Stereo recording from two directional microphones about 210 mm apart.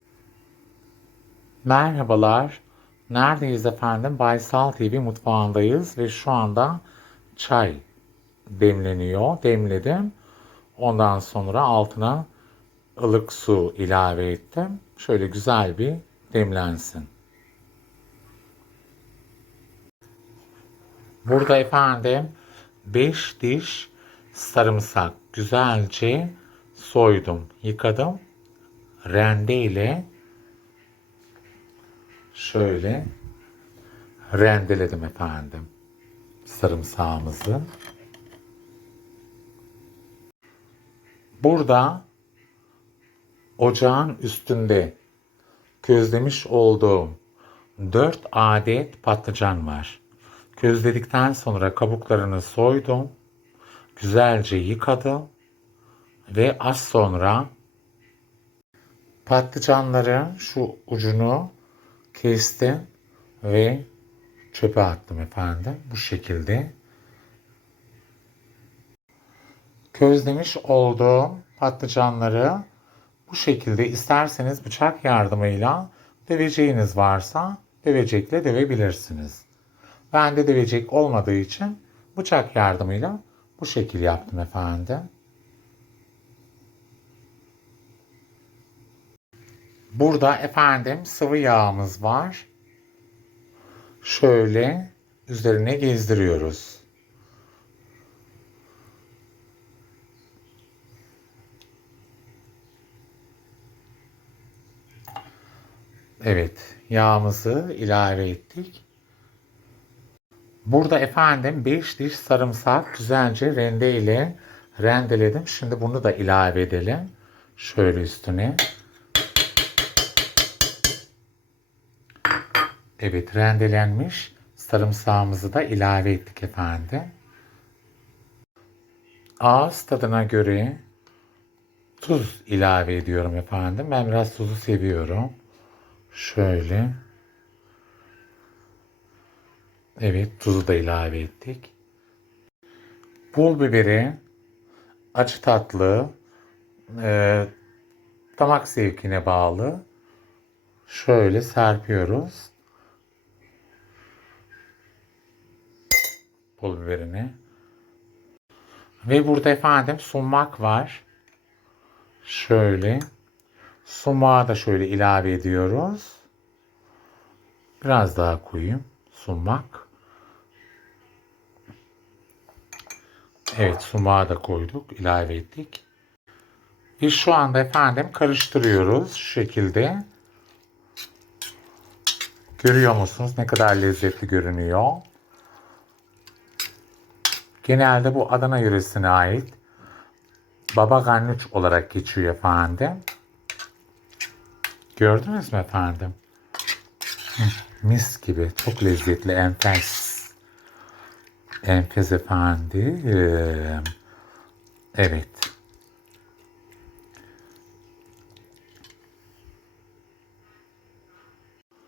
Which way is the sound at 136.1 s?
Centre (ahead or behind).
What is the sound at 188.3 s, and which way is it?
Speech, 15° right (ahead or behind).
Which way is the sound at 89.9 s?
5° left (ahead or behind).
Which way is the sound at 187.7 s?
20° right (ahead or behind).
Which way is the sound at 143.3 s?
10° left (ahead or behind).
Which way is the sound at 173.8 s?
5° left (ahead or behind).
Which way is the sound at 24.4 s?
Centre (ahead or behind).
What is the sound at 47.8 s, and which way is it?
Speech, centre (ahead or behind).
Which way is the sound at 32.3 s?
30° left (ahead or behind).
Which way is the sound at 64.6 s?
10° left (ahead or behind).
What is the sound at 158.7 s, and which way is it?
Speech, 5° left (ahead or behind).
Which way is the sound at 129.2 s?
10° left (ahead or behind).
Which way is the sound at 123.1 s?
10° left (ahead or behind).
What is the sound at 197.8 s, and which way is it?
Speech, 20° right (ahead or behind).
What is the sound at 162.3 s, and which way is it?
Speech, centre (ahead or behind).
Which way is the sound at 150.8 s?
Centre (ahead or behind).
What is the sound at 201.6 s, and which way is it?
Speech, 25° right (ahead or behind).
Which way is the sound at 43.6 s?
10° left (ahead or behind).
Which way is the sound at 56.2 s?
Centre (ahead or behind).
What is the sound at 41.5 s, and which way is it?
A man's voice, 10° left (ahead or behind).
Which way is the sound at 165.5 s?
5° right (ahead or behind).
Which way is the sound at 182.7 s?
15° right (ahead or behind).